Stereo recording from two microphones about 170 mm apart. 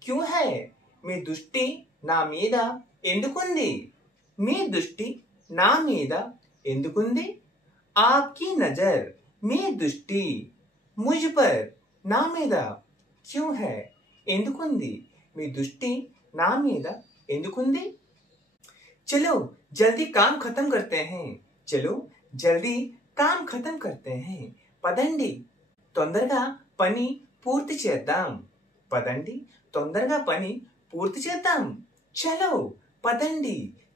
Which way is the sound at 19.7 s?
20° left (ahead or behind).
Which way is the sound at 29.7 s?
20° left (ahead or behind).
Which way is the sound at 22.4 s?
20° left (ahead or behind).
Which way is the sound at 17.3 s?
20° left (ahead or behind).